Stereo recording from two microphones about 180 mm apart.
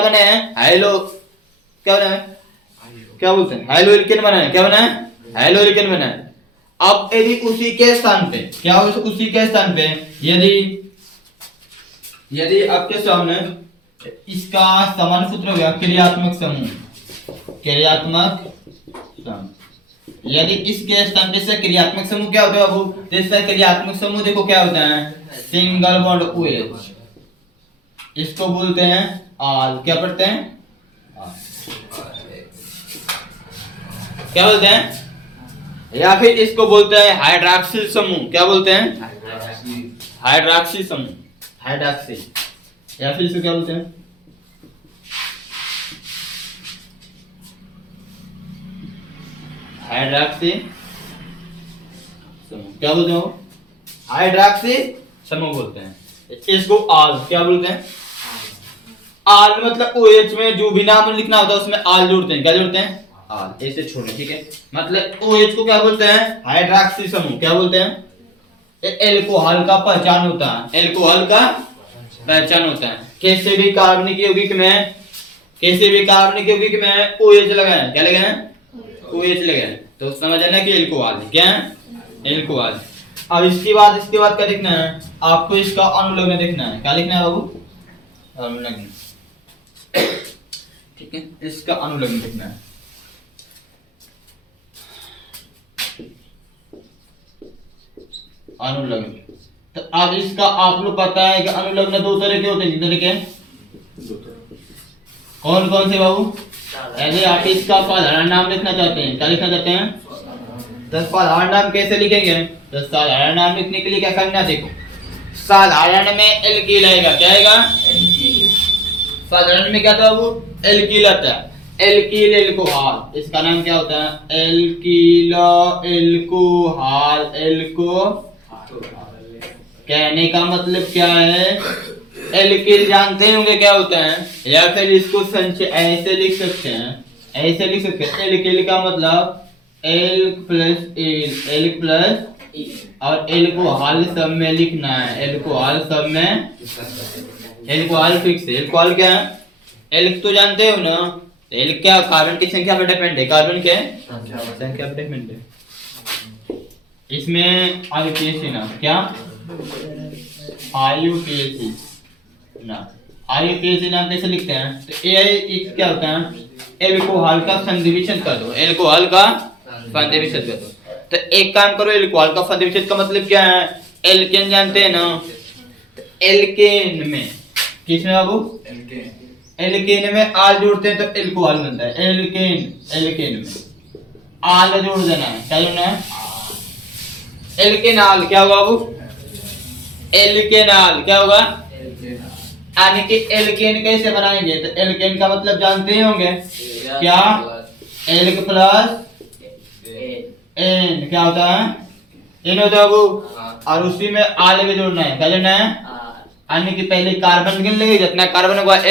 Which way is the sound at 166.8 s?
5° left (ahead or behind).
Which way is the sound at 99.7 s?
Centre (ahead or behind).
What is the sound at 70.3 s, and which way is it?
Speech, 40° left (ahead or behind).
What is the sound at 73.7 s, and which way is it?
Speech, 10° left (ahead or behind).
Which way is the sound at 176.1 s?
Centre (ahead or behind).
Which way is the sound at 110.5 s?
5° left (ahead or behind).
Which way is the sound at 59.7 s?
35° left (ahead or behind).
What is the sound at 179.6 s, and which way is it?
A man's voice, centre (ahead or behind).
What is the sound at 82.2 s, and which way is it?
A man's voice, 35° left (ahead or behind).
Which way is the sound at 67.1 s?
15° left (ahead or behind).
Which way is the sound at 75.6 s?
40° left (ahead or behind).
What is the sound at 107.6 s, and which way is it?
A man's voice, centre (ahead or behind).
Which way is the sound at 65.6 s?
75° left (ahead or behind).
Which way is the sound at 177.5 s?
5° right (ahead or behind).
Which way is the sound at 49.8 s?
10° left (ahead or behind).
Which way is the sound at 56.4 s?
35° left (ahead or behind).